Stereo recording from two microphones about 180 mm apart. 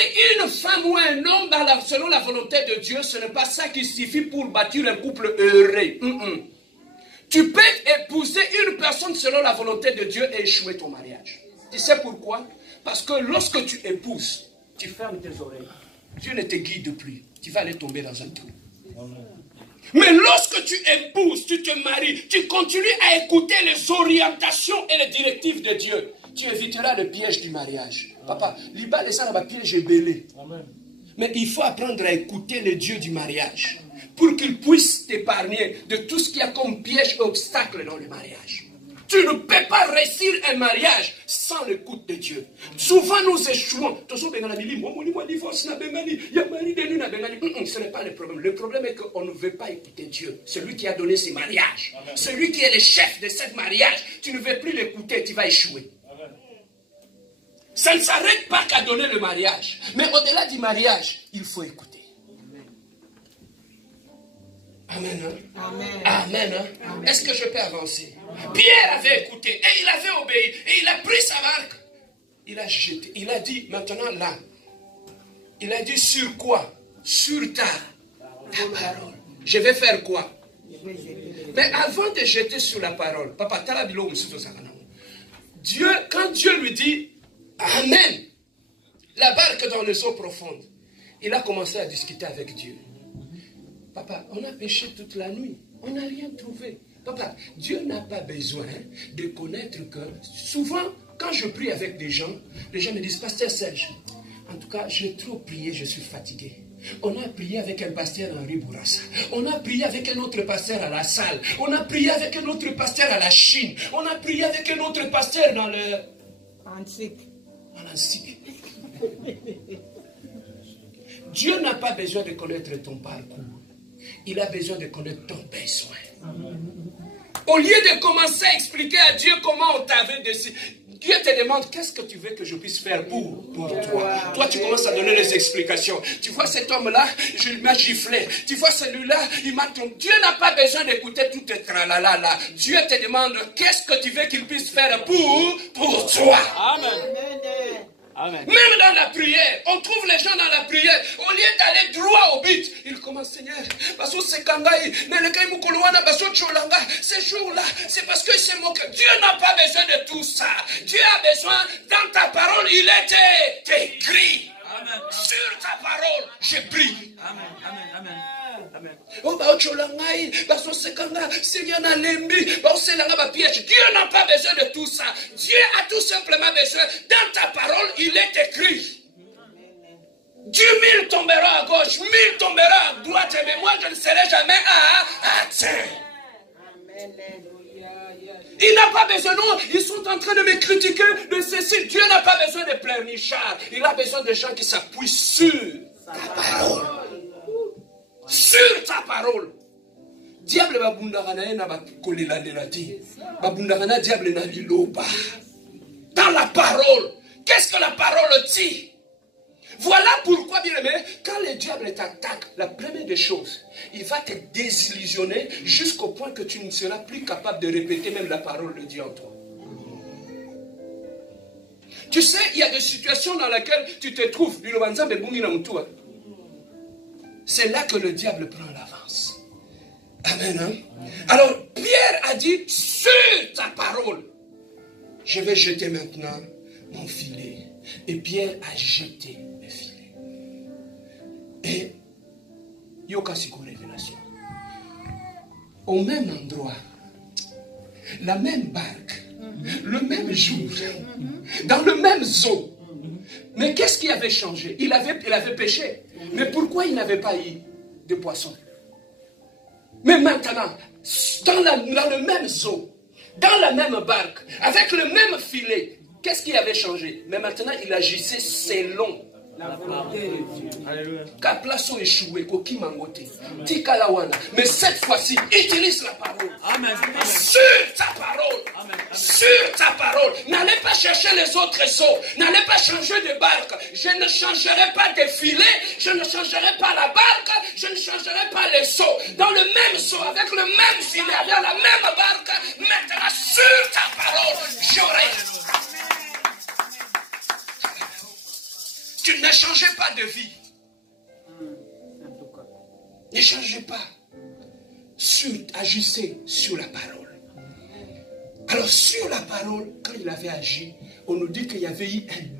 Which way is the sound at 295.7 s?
35° left (ahead or behind).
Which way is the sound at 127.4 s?
65° right (ahead or behind).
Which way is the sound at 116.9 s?
35° left (ahead or behind).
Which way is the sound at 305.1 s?
70° right (ahead or behind).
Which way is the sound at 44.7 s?
50° right (ahead or behind).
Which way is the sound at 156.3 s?
65° right (ahead or behind).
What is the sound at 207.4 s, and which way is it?
Speech, 65° right (ahead or behind).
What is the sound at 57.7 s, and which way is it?
A man's voice, 45° right (ahead or behind).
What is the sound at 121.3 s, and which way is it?
Speech, 40° right (ahead or behind).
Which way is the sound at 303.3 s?
70° right (ahead or behind).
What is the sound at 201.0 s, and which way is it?
Speech, 70° right (ahead or behind).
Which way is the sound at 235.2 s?
70° right (ahead or behind).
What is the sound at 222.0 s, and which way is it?
Speech, 65° right (ahead or behind).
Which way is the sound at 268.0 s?
55° right (ahead or behind).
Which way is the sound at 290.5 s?
60° right (ahead or behind).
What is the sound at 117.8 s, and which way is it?
Speech, 45° right (ahead or behind).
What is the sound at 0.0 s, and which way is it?
Speech, 65° right (ahead or behind).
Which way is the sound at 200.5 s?
65° right (ahead or behind).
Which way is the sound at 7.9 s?
70° right (ahead or behind).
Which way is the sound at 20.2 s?
50° right (ahead or behind).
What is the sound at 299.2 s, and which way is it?
Speech, 70° right (ahead or behind).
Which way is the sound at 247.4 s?
55° right (ahead or behind).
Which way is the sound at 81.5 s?
65° right (ahead or behind).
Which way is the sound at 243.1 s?
65° right (ahead or behind).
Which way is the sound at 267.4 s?
55° right (ahead or behind).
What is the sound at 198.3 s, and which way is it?
A man's voice, 65° right (ahead or behind).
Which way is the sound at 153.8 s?
70° right (ahead or behind).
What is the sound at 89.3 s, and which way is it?
Speech, 50° right (ahead or behind).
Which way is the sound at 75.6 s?
50° right (ahead or behind).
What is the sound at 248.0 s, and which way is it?
A man's voice, 55° right (ahead or behind).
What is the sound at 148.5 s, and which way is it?
A man's voice, 60° right (ahead or behind).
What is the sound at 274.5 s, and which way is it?
Speech, 60° right (ahead or behind).